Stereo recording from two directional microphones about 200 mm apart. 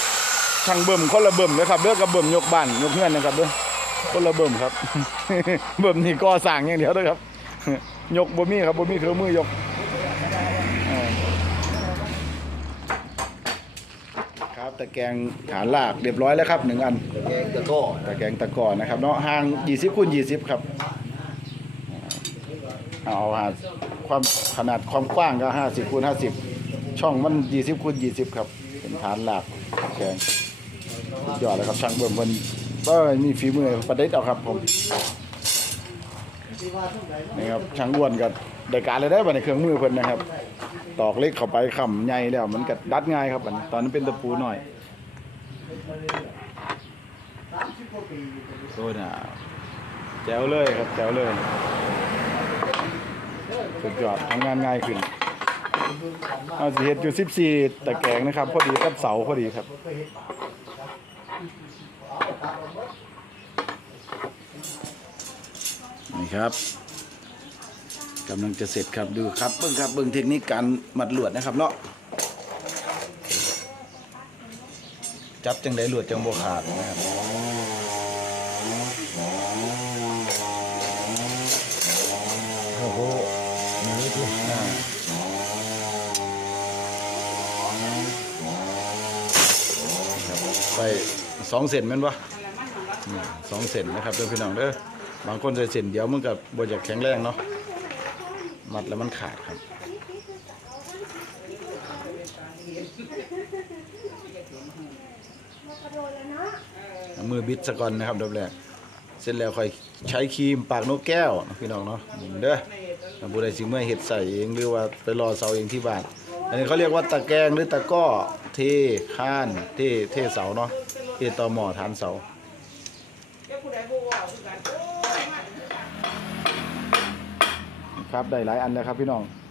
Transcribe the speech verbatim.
ทางเบิ่มคนละเบิ่มเลยครับเด้อกับเบิ่มยกบ้านยกเงื่อนนะครับเด้อคนละเบิ่มครับเบิ่มนี่ก่อสร้างอย่างเดียวเลยครับยกบ่มีครับบ่มีเครื่องมือยกครับตะแกรงฐานลากเรียบร้อยแล้วครับหนึ่งอันตะแกรงตะก้อตะแกรงตะก้อนะครับเนาะห่างยี่สิบคูณยี่สิบครับเอาหาความขนาดความกว้างก็ห้าสิบคูณห้าสิบช่องมันยี่สิบคูณยี่สิบครับเป็นฐานลากตะแกรงสุดยอดเลยครับช่างเบิ่มมันก็มีฝีมือประดิษฐ์เอาครับผมนี่ครับช่างอ้วนกับได้การเลยได้บัดในเครื่องมือเพิ่นนะครับตอกเล็กเข้าไปขำใหญ่แล้วมันก็ดัดง่ายครับบัดตอนนั้นเป็นตะปูหน่อยโซน่าแจ๋วเลยครับแจ๋วเลยสุดยอดทำงานง่ายขึ้นเอาสิเฮ็ดอยู่สิบสี่ตะแกรงนะครับพอดีกับเสาพอดีครับนี่ครับกำลังจะเสร็จครับดูครับเบิ่งครับเบิ่งเทคนิคการมัดลวดนะครับเนาะจับจังได้ลวดจังบ่ขาดนะครับโอ้โหนี่ดูนะไปสองเซนแม่นบ่สองเซนนะครับเด้อพี่น้องเด้อบางคนใส่เส้นเดียวมันกับบริจาคแข็งแรงเนาะมัดแล้วมันขาดครับมือบิดสะก่อนนะครับดับแรกเสร็จแล้วค่อยใช้ครีมปากนกแก้วพี่น้องเนาะเด้อถ้าผู้ใดสิเมื่อเห็ดใส่เองหรือว่าไปรอเสาเองที่บ้านอันนี้เขาเรียกว่าตะแกรงหรือตะก้อเทข้านเทเทเสาเนาะเทต่อหม้อฐานเสาครับได้หลายอันแล้วครับพี่น้อง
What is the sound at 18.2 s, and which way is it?
Speech, centre (ahead or behind).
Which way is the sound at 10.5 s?
50° left (ahead or behind).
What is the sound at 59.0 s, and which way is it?
Speech, 5° right (ahead or behind).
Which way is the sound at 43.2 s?
Centre (ahead or behind).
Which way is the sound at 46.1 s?
Centre (ahead or behind).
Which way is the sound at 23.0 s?
Centre (ahead or behind).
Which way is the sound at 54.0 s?
5° right (ahead or behind).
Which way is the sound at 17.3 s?
20° right (ahead or behind).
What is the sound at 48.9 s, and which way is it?
Speech, 5° left (ahead or behind).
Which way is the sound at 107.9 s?
5° left (ahead or behind).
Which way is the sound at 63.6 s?
10° left (ahead or behind).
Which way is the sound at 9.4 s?
35° left (ahead or behind).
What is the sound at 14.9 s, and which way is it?
Speech, 5° left (ahead or behind).